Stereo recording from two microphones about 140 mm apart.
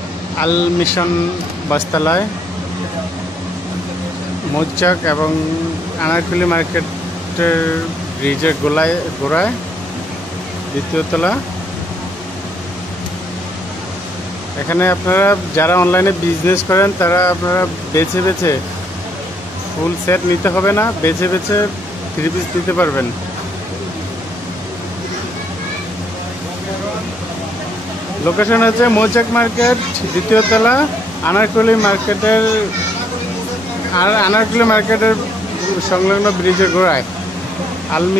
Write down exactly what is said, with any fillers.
আল mission Bastralay, মৌচাক এবং আনারকুলি মার্কেটের ব্রিজের গোলায় গোড়ায় দ্বিতীয় তলা। এখানে আপনারা যারা অনলাইনে বিজনেস করেন তারা আপনারা বেছে বেছে ফুল সেট নিতে হবে না, বেছে বেছে থ্রি পিস নিতে পারবেন। লোকেশন হচ্ছে মৌচাক মার্কেট দ্বিতীয় তলা, আনারকুলি মার্কেটের আর আনারকুলি মার্কেটের সংলগ্ন ব্রিজের গোড়ায় আল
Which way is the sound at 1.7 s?
20° left (ahead or behind).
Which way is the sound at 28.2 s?
15° left (ahead or behind).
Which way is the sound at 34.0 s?
20° left (ahead or behind).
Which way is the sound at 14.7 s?
15° left (ahead or behind).